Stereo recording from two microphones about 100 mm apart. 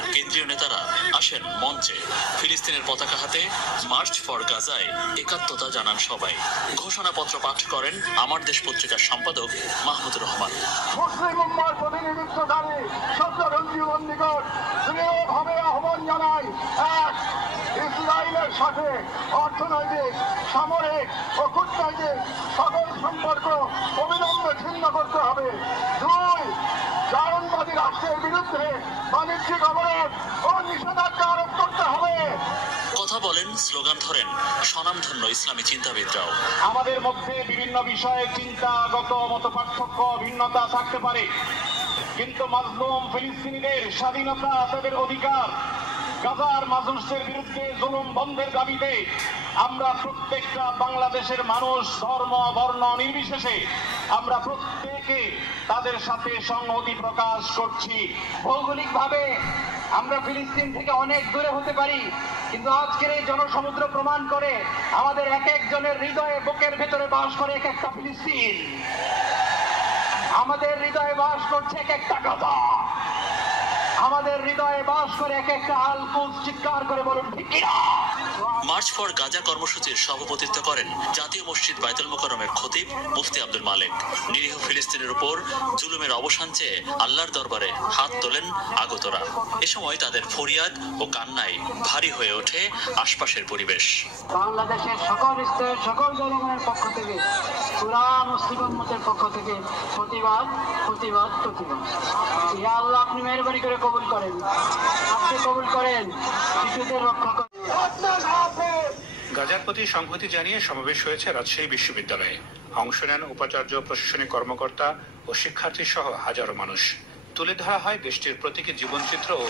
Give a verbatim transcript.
কেন্দ্রীয় নেতারা আসেন মঞ্চে। ফিলিস্তিনের পতাকা হাতে মার্চ ফর গাজায় একাত্মতা জানান সবাই। ঘোষণাপত্র পাঠ করেন আমার দেশ পত্রিকার সম্পাদক মাহমুদুর রহমান। মুসলিম উম্মাহর প্রতিনিধিত্বকারী সত্যরঞ্জীব বন্দিগণ দৃঢ়ভাবে আহ্বান জানায়, এক, ইসরায়েলের সাথে অর্থনৈতিক, সামরিক ও কূটনৈতিক সকল সম্পর্ক অবিলম্বে ছিন্ন করতে হবে। দুই, জায়নবাদী রাষ্ট্রের বিরুদ্ধে বাণিজ্যিক অবরোধ ও নিষেধাজ্ঞা আরোপ করতে হবে। কথা বলেন, স্লোগান ধরেন স্বনামধন্য ইসলামী চিন্তাবিদরাও। আমাদের মধ্যে বিভিন্ন বিষয়ে চিন্তাগত মত পার্থক্য ভিন্নতা থাকতে পারে, কিন্তু মাজলুম ফিলিস্তিনিদের স্বাধীনতা, তাদের অধিকার, গাজার মাজলুমের বিরুদ্ধে জুলুম বন্ধের দাবিতে আমরা প্রত্যেকটা বাংলাদেশের মানুষ ধর্ম বর্ণ নির্বিশেষে আমরা প্রত্যেকে তাদের সাথে সংহতি প্রকাশ করছি। ভৌগোলিকভাবে আমরা ফিলিস্তিন থেকে অনেক দূরে হতে পারি, কিন্তু আজকের এই জনসমুদ্র প্রমাণ করে আমাদের এক একজনের হৃদয়ে বুকের ভেতরে বাস করে এক একটা ফিলিস্তিন। আমাদের হৃদয়ে বাস করছে এক একটা গাজা। আমাদের হৃদয়ে বাস করে এক একটা আল কুদস। চিৎকার করে বলুন ঠিক কিনা। মার্চ ফর গাজা কর্মসূচির সভাপতিত্ব করেন জাতীয় মসজিদ বায়তুল মুকাররমের খতিব মুফতি আব্দুল মালেক। নিরীহ ফিলিস্তিনের উপর জুলুমের অবসান চেয়ে আল্লাহর দরবারে হাত তোলেন আগতরা। এ সময় তাদের ফরিয়াদ ও কান্নায় ভারী হয়ে ওঠে আশপাশের পরিবেশ। বাংলাদেশের সকল স্তরের সকল জনগণের পক্ষ থেকে, পুরা মুসলিম উম্মতের পক্ষ থেকে প্রতিবাদ প্রতিবাদ প্রতিবাদ। ইয়া আল্লাহ, আপনি মেহেরবানি করে কবুল করেন, আপনি কবুল করেন, শিশুদের রক্ষা করেন। গাজার প্রতি সংহতি জানিয়ে সমাবেশ হয়েছে রাজশাহী বিশ্ববিদ্যালয়ে। অংশ নেন উপাচার্য, প্রশাসনিক কর্মকর্তা ও শিক্ষার্থী সহ হাজারো মানুষ। তুলে ধরা হয় দেশটির প্রতীকী জীবনচিত্র ও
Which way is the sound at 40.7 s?
45° left (ahead or behind).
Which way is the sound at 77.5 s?
45° left (ahead or behind).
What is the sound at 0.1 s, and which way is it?
Speech, 55° left (ahead or behind).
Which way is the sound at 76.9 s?
20° left (ahead or behind).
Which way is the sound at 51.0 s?
45° left (ahead or behind).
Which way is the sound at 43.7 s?
45° left (ahead or behind).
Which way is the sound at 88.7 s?
45° left (ahead or behind).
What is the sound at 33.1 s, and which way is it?
Speech, centre (ahead or behind).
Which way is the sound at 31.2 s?
40° left (ahead or behind).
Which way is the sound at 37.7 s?
45° left (ahead or behind).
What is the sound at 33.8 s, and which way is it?
Speech, 50° left (ahead or behind).